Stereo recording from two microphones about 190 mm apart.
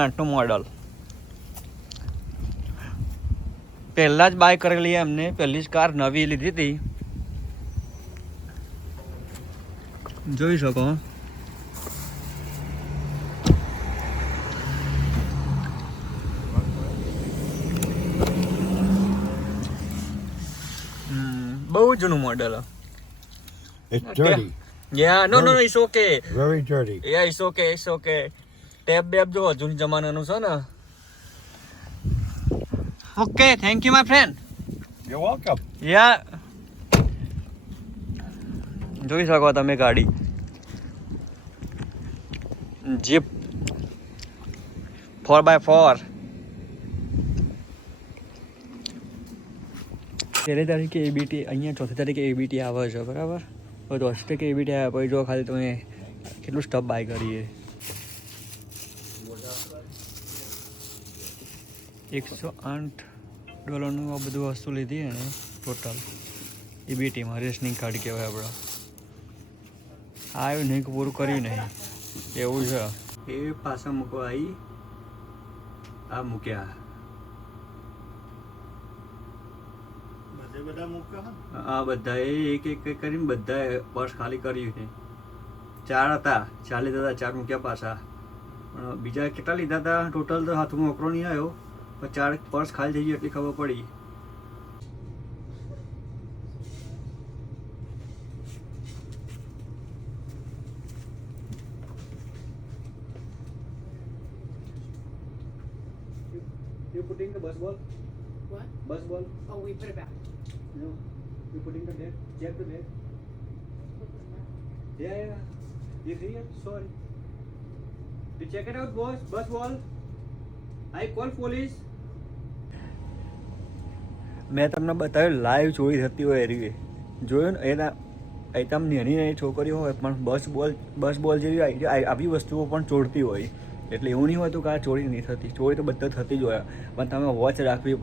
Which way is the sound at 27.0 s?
25° left (ahead or behind).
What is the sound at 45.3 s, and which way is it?
Speech, centre (ahead or behind).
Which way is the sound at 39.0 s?
10° left (ahead or behind).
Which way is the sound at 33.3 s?
Centre (ahead or behind).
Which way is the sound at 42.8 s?
Centre (ahead or behind).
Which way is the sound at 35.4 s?
5° left (ahead or behind).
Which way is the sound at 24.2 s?
25° left (ahead or behind).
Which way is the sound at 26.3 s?
20° right (ahead or behind).